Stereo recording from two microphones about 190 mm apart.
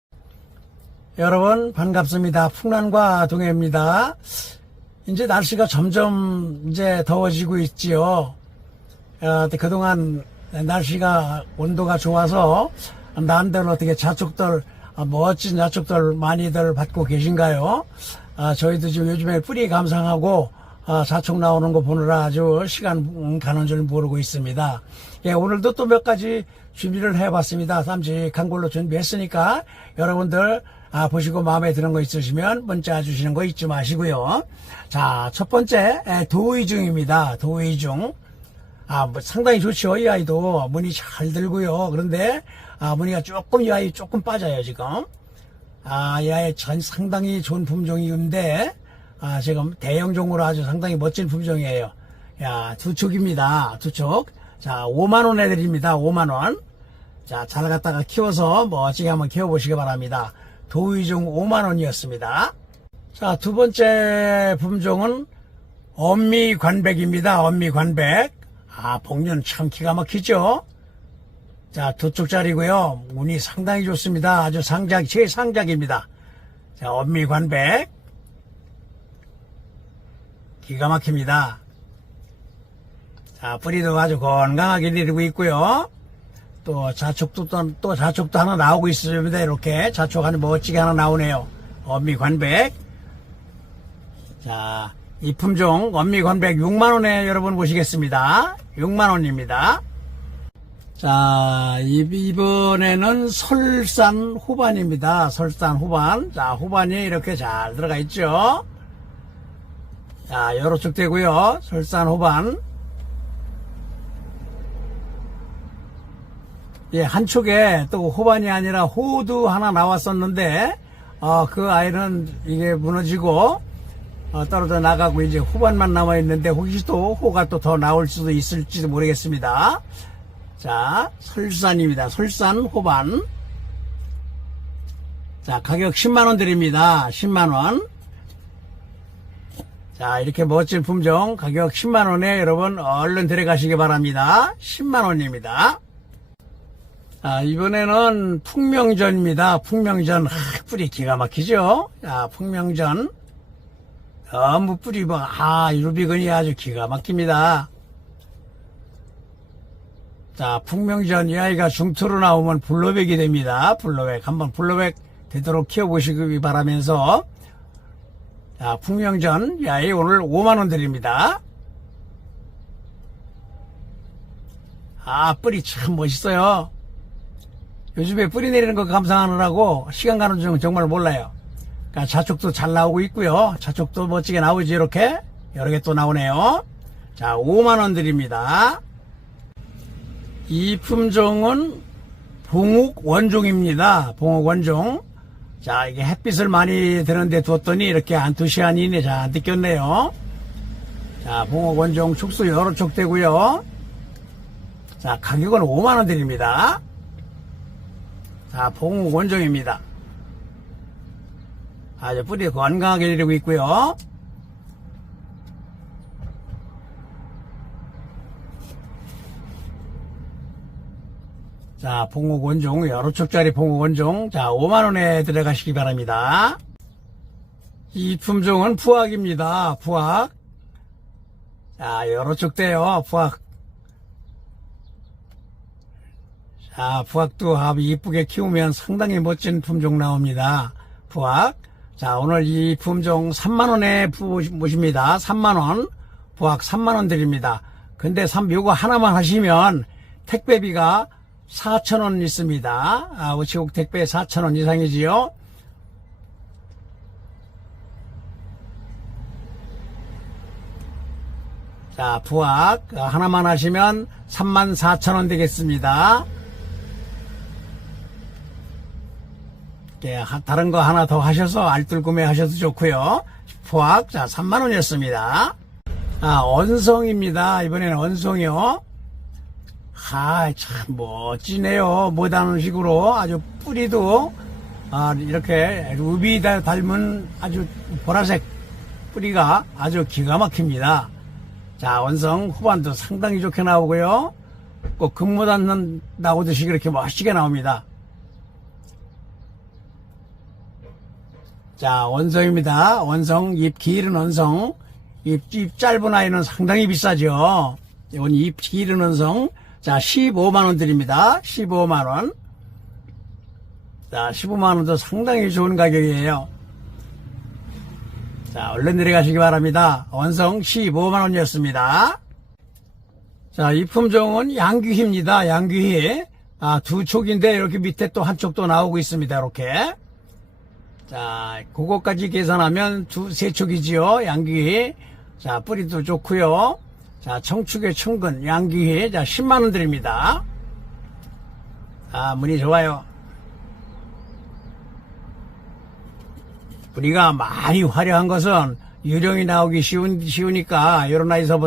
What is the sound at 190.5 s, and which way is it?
A man's voice, centre (ahead or behind).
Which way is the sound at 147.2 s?
Centre (ahead or behind).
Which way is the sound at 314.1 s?
10° right (ahead or behind).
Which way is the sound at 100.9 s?
25° right (ahead or behind).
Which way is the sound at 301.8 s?
20° right (ahead or behind).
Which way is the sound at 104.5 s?
25° right (ahead or behind).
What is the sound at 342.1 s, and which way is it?
Speech, 5° right (ahead or behind).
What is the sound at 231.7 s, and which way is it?
Speech, 5° right (ahead or behind).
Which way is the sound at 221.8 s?
10° right (ahead or behind).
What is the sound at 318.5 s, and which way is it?
A man's voice, 10° right (ahead or behind).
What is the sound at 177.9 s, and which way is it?
A man's voice, 5° right (ahead or behind).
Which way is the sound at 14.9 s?
Centre (ahead or behind).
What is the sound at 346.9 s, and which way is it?
Speech, 5° right (ahead or behind).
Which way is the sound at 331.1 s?
Centre (ahead or behind).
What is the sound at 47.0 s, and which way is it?
Speech, centre (ahead or behind).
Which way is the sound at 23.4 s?
Centre (ahead or behind).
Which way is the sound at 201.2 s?
5° right (ahead or behind).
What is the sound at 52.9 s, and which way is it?
A man's voice, 25° right (ahead or behind).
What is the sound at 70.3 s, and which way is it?
Speech, centre (ahead or behind).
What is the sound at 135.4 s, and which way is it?
A man's voice, 30° right (ahead or behind).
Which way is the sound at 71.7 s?
Centre (ahead or behind).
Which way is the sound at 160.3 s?
Centre (ahead or behind).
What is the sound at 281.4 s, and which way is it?
A man's voice, 5° right (ahead or behind).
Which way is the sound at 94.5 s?
25° right (ahead or behind).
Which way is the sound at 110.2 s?
Centre (ahead or behind).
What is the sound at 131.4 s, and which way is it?
A man's voice, 25° right (ahead or behind).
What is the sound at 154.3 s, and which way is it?
Speech, centre (ahead or behind).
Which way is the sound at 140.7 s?
5° right (ahead or behind).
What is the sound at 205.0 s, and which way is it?
Speech, 10° right (ahead or behind).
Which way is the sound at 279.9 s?
5° right (ahead or behind).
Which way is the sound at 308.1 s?
30° right (ahead or behind).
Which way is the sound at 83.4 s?
Centre (ahead or behind).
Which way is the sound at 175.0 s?
Centre (ahead or behind).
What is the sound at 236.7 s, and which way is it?
A man's voice, 5° right (ahead or behind).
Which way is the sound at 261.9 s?
5° right (ahead or behind).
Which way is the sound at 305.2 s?
15° right (ahead or behind).